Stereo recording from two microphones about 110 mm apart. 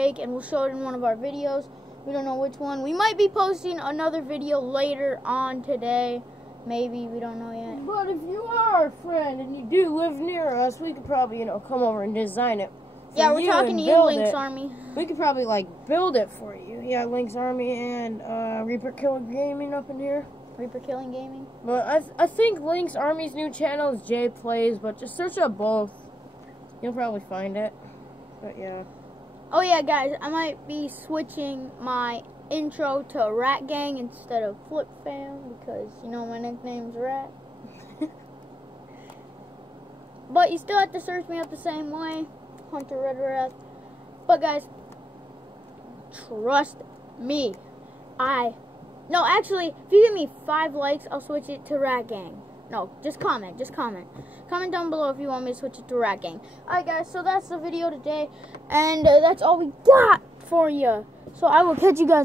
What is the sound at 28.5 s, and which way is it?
Speech, 30° left (ahead or behind).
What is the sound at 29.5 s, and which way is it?
A woman's voice, 15° right (ahead or behind).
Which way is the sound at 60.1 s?
10° right (ahead or behind).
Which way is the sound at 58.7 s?
25° right (ahead or behind).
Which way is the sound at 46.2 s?
10° right (ahead or behind).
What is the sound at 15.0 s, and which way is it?
Speech, 25° left (ahead or behind).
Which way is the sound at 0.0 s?
10° right (ahead or behind).